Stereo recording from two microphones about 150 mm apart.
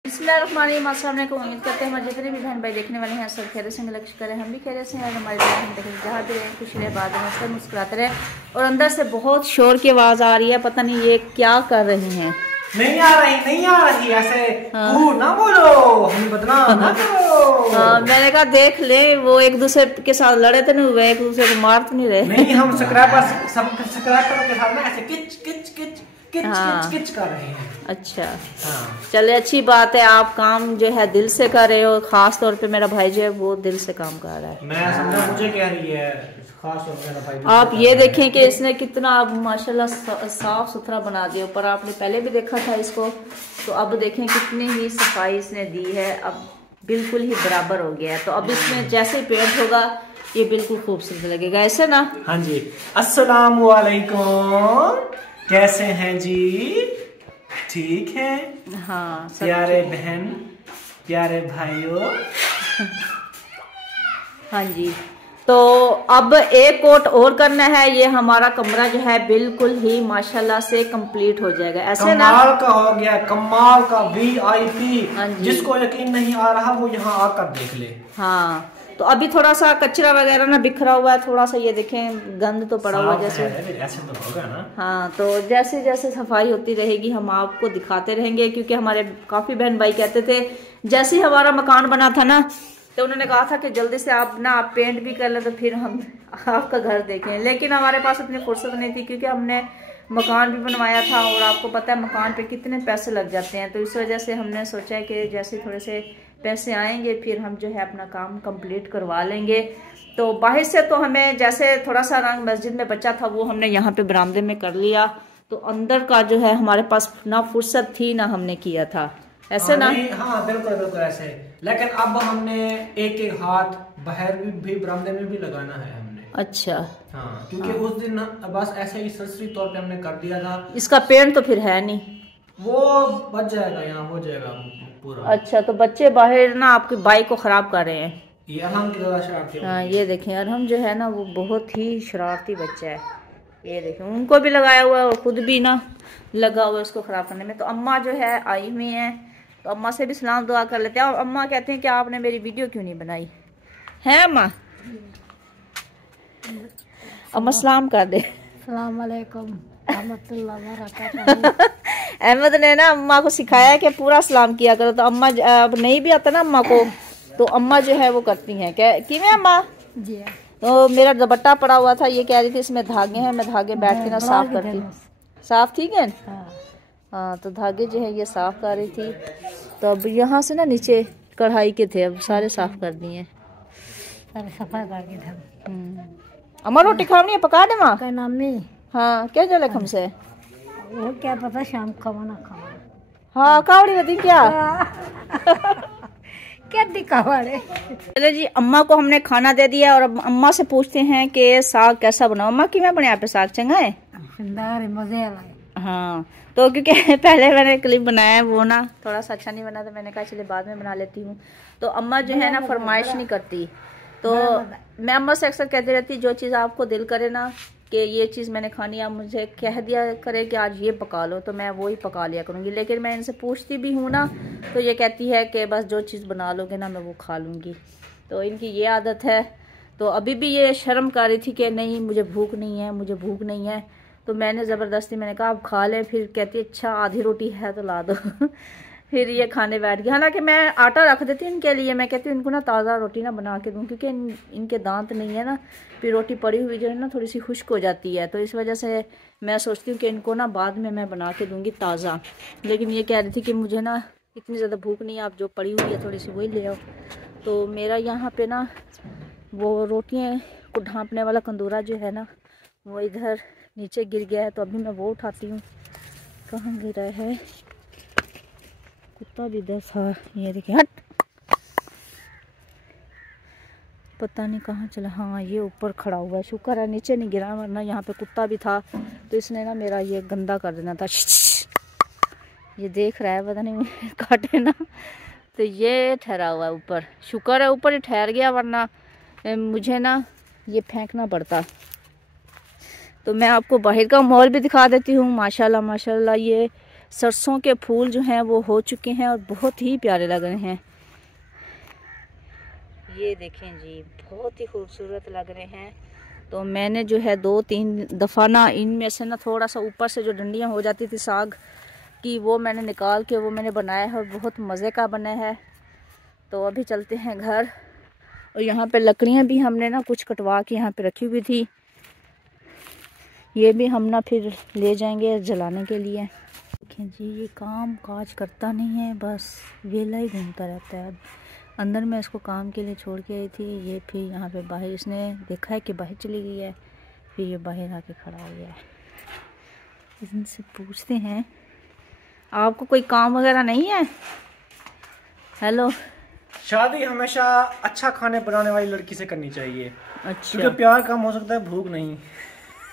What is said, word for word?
बिस्मिल्लाहिर्रहमानिर्रहीम, अस्सलाम वालेकुम। उम्मीद करते हैं हमारे जितने भी बहन भाई देखने वाले हैं सब खैरियत से लक्ष्य करें, हम भी खैरियत से हैं। और हमारे हम देखें जहाँ भी रहें खुश रहे, बाद में सब मुस्कुराते रहे। और अंदर से बहुत शोर की आवाज़ आ रही है, पता नहीं ये क्या कर रही हैं। नहीं आ रही नहीं आ रही ऐसे हाँ। ना बोलो, हमें बदनाम ना करो। हाँ, मैंने कहा देख ले, वो एक दूसरे के साथ लड़े तो नहीं हुए, एक दूसरे को मार तो नहीं रहे। नहीं, हम सब्सक्राइबर सब्सक्राइबर के साथ में ऐसे किच किच किच किच हाँ। किच किच कर रहे हैं। अच्छा हाँ। चले, अच्छी बात है, आप काम जो है दिल से कर रहे हो। खास तौर पे मेरा भाई जो है वो दिल से काम कर रहा है। मैं समझा मुझे कह रही है खास तौर पे मेरा भाई। आप ये देखें कि इसने कितना माशाल्लाह साफ सुथरा बना दिया। ऊपर आपने पहले भी देखा था इसको, तो अब देखें कितनी ही सफाई इसने दी है। अब बिल्कुल ही बराबर हो गया है। तो अब इसमें जैसे ही पेंट होगा ये बिल्कुल खूबसूरत लगेगा, ऐसे ना। हाँ जी, अस्सलाम वालेकुम, कैसे हैं जी? ठीक है हाँ। प्यारे बहन, प्यारे भाइयों। हाँ जी, तो अब एक कोट और करना है। ये हमारा कमरा जो है बिल्कुल ही माशाल्लाह से कंप्लीट हो जाएगा, ऐसे ना। कमाल का हो गया, कमाल का वी आई पी। जिसको यकीन नहीं आ रहा वो यहाँ आकर देख ले। हाँ, तो अभी थोड़ा सा कचरा वगैरह ना बिखरा हुआ है, थोड़ा सा ये देखें गंद तो पड़ा हुआ जैसे ऐसे तो होगा ना। हाँ, तो जैसे जैसे सफाई होती रहेगी हम आपको दिखाते रहेंगे, क्योंकि हमारे काफी बहन भाई कहते थे जैसे ही हमारा मकान बना था ना, तो उन्होंने कहा था कि जल्दी से आप ना आप पेंट भी कर ले तो फिर हम आपका घर देखें। लेकिन हमारे पास इतनी फुर्सत नहीं थी, क्योंकि हमने मकान भी बनवाया था और आपको पता है मकान पे कितने पैसे लग जाते हैं। तो इस वजह से हमने सोचा कि जैसे थोड़े से पैसे आएंगे फिर हम जो है अपना काम कंप्लीट करवा लेंगे। तो बाहर से तो हमें जैसे थोड़ा सा रंग मस्जिद में बचा था वो हमने यहाँ पे बरामदे में कर लिया। तो अंदर का जो है हमारे पास ना फुर्सत थी ना हमने किया था, ऐसे ना। हाँ बिल्कुल बिल्कुल ऐसे। लेकिन अब हमने एक एक हाथ बाहर भी, भी बरामदे में भी लगाना है हमने। अच्छा हाँ, क्योंकि हाँ। उस दिन बस ऐसे ही सरसरी तौर पे हमने कर दिया था। इसका पेंट तो फिर है नहीं, वो बच जाएगा, यहाँ हो जाएगा पूरा। अच्छा, तो बच्चे बाहर ना आपकी बाइक को खराब कर रहे हैं। ये अरहम की शरारती। हाँ, ये देखें अरहम जो है ना वो बहुत ही शरारती बच्चा है। ये देखें उनको भी लगाया हुआ है और खुद भी ना लगा हुआ है उसको खराब करने में। तो अम्मा जो है आई हुई है, तो अम्मा से भी सलाम दुआ कर लेते हैं। और अम्मा कहते हैं कि आपने मेरी वीडियो क्यों नहीं बनाई है अम्मा? अम्मा सलाम कर दे। सलाम वालेकुम अहमद ने ना अम्मा को सिखाया कि पूरा सलाम किया करो। तो अम्मा अब नहीं भी आता ना अम्मा को, तो अम्मा जो है वो करती हैं क्या कि मैं अम्मा जी। तो मेरा दुपट्टा पड़ा हुआ था, ये कह रही थी इसमें धागे हैं, मैं धागे बैठ के ना साफ करती हूँ। साफ ठीक है हाँ, तो धागे जो है ये साफ कर रही थी। तो अब यहाँ से ना नीचे कढ़ाई के थे, अब सारे साफ कर दिए। सारे सफाई कर था। अमर रोटी खानी है, पका दे माँ? कहना मम्मी हाँ क्या चले हमसे? वो क्या पता शाम खाना खाना। हाँ कावड़ी बती क्या क्या दिखावा रे। चलो जी अम्मा को हमने खाना दे दिया और अब अम्मा से पूछते हैं कि साग कैसा बना। अम्मा कि मैं बने आप साग चंगा है? मजे हाँ तो क्योंकि पहले मैंने क्लिप बनाया वो ना थोड़ा सा अच्छा नहीं बना तो मैंने कहा चलिए बाद में बना लेती हूँ। तो अम्मा जो है ना फरमाइश नहीं करती, तो मैं अम्मा से अक्सर कहती रहती जो चीज़ आपको दिल करे ना कि ये चीज़ मैंने खानी, आप मुझे कह दिया करे कि आज ये पका लो तो मैं वो ही पका लिया करूँगी। लेकिन मैं इनसे पूछती भी हूँ ना तो ये कहती है कि बस जो चीज़ बना लोगे ना मैं वो खा लूँगी। तो इनकी ये आदत है। तो अभी भी ये शर्म कर रही थी कि नहीं मुझे भूख नहीं है, मुझे भूख नहीं है। तो मैंने ज़बरदस्ती मैंने कहा आप खा लें। फिर कहती अच्छा आधी रोटी है तो ला दो फिर ये खाने बैठ गई। हालांकि मैं आटा रख देती हूँ इनके लिए, मैं कहती हूँ इनको ना ताज़ा रोटी ना बना के दूँ क्योंकि इन, इनके दांत नहीं है ना, फिर रोटी पड़ी हुई जो है ना थोड़ी सी खुश्क हो जाती है। तो इस वजह से मैं सोचती हूँ कि इनको ना बाद में मैं बना के दूँगी ताज़ा। लेकिन ये कह रही थी कि मुझे ना इतनी ज़्यादा भूख नहीं है, आप जो पड़ी हुई है थोड़ी सी वही ले आओ। तो मेरा यहाँ पर ना वो रोटियाँ को ढाँपने वाला कंदूरा जो है ना वो इधर नीचे गिर गया है, तो अभी मैं वो उठाती हूँ। कहाँ गिरा है? कुत्ता भी इधर था, ये देखिए हट, पता नहीं कहाँ चला। हाँ ये ऊपर खड़ा हुआ है, शुक्र है नीचे नहीं गिरा वरना यहाँ पे कुत्ता भी था तो इसने ना मेरा ये गंदा कर देना था। ये देख रहा है पता नहीं काटे ना, तो ये ठहरा हुआ है ऊपर। शुक्र है ऊपर ही ठहर गया वरना मुझे ना ये फेंकना पड़ता। तो मैं आपको बाहर का माहौल भी दिखा देती हूँ। माशाल्लाह माशाल्लाह ये सरसों के फूल जो हैं वो हो चुके हैं और बहुत ही प्यारे लग रहे हैं। ये देखें जी बहुत ही खूबसूरत लग रहे हैं। तो मैंने जो है दो तीन दफ़ा ना इनमें से ना थोड़ा सा ऊपर से जो डंडियाँ हो जाती थी साग की वो मैंने निकाल के वो मैंने बनाया है और बहुत मज़े का बना है। तो अभी चलते हैं घर। और यहाँ पे लकड़ियाँ भी हमने ना कुछ कटवा के यहाँ पे रखी हुई थी, ये भी हम ना फिर ले जाएंगे जलाने के लिए। देखें जी ये काम काज करता नहीं है, बस वेला ही घूमता रहता है। अंदर मैं इसको काम के लिए छोड़ के आई थी, ये फिर यहाँ पे बाहर इसने देखा है कि बाहर चली गई है, फिर ये बाहर आके खड़ा हो गया है। इनसे पूछते हैं आपको कोई काम वगैरह नहीं है? हेलो, शादी हमेशा अच्छा खाने बनाने वाली लड़की से करनी चाहिए। अच्छा, क्योंकि प्यार कम हो सकता है, भूख नहीं।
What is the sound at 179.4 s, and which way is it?
A woman's voice, 20° right (ahead or behind).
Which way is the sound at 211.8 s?
20° left (ahead or behind).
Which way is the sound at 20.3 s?
55° left (ahead or behind).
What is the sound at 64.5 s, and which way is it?
A woman's voice, 10° left (ahead or behind).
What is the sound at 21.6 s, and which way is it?
A woman's voice, 30° left (ahead or behind).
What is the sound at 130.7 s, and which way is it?
A woman's voice, 25° left (ahead or behind).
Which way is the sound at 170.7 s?
25° left (ahead or behind).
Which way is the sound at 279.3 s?
20° left (ahead or behind).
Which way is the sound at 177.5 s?
25° left (ahead or behind).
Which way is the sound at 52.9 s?
15° left (ahead or behind).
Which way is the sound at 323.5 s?
10° left (ahead or behind).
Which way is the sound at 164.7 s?
25° left (ahead or behind).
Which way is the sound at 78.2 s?
20° left (ahead or behind).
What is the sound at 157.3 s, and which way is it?
Speech, 30° left (ahead or behind).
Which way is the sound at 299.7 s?
5° left (ahead or behind).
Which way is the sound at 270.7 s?
30° left (ahead or behind).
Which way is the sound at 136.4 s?
15° left (ahead or behind).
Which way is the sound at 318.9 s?
25° left (ahead or behind).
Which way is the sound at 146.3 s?
35° left (ahead or behind).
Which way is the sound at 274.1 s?
20° left (ahead or behind).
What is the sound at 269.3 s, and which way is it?
Speech, 50° left (ahead or behind).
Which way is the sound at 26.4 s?
25° left (ahead or behind).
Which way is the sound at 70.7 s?
25° left (ahead or behind).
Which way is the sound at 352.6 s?
5° left (ahead or behind).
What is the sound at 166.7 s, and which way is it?
A woman's voice, centre (ahead or behind).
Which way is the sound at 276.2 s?
25° left (ahead or behind).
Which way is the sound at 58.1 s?
5° left (ahead or behind).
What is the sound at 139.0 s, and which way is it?
Speech, 45° left (ahead or behind).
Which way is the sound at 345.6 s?
15° left (ahead or behind).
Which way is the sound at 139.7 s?
25° left (ahead or behind).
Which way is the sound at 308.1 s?
25° left (ahead or behind).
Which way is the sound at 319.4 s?
15° left (ahead or behind).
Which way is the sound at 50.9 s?
55° left (ahead or behind).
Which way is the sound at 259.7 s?
25° left (ahead or behind).